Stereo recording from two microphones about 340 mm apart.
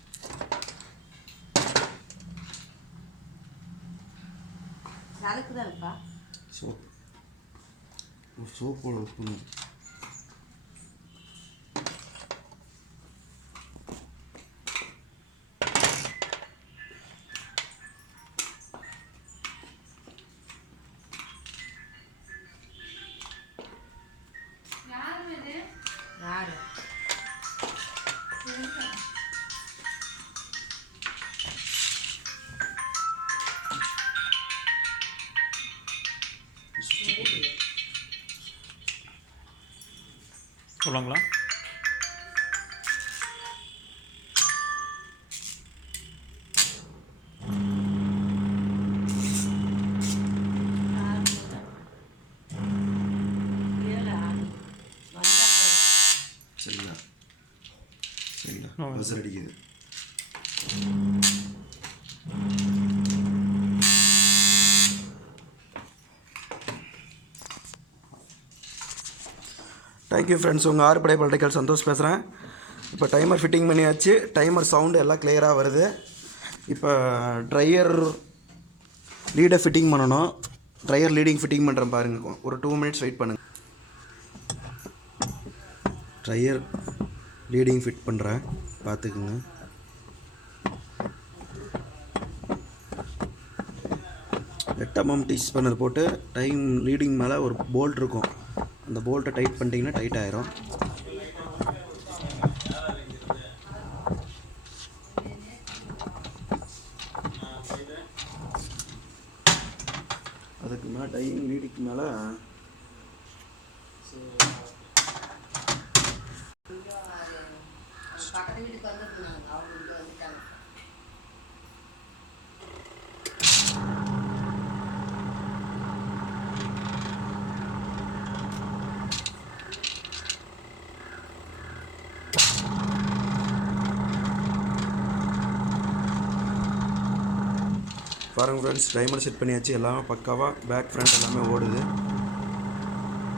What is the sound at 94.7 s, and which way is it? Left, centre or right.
Speech, centre.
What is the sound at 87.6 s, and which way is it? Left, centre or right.
Speech, centre.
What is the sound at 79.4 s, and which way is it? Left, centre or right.
Speech, centre.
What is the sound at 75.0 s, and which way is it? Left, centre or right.
Speech, centre.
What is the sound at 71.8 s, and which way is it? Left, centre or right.
Speech, centre.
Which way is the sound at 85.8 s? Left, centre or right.
Centre.